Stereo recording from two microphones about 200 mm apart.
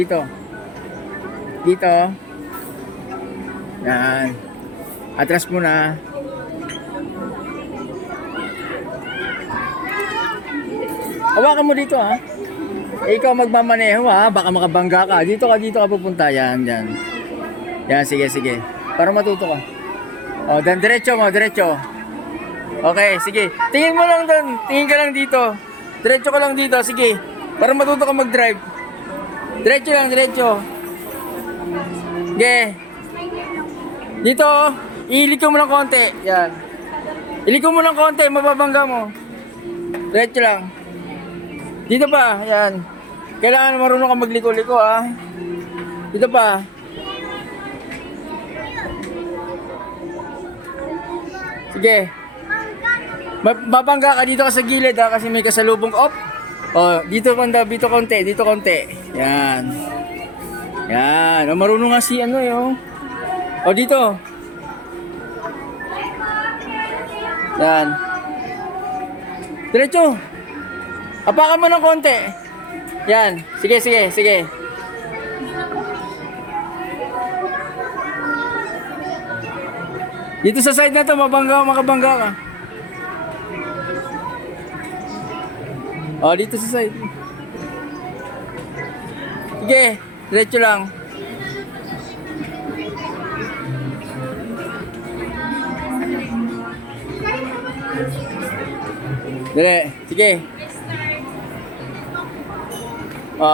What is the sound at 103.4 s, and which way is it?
Speech, 20° left (ahead or behind).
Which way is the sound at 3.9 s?
55° left (ahead or behind).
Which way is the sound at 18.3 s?
60° left (ahead or behind).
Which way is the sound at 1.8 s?
45° left (ahead or behind).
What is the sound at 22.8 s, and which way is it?
Speech, 40° left (ahead or behind).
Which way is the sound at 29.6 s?
25° left (ahead or behind).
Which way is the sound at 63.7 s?
25° left (ahead or behind).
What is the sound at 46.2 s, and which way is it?
Speech, 20° left (ahead or behind).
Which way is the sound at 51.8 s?
25° left (ahead or behind).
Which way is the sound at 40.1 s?
30° left (ahead or behind).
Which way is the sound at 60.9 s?
35° left (ahead or behind).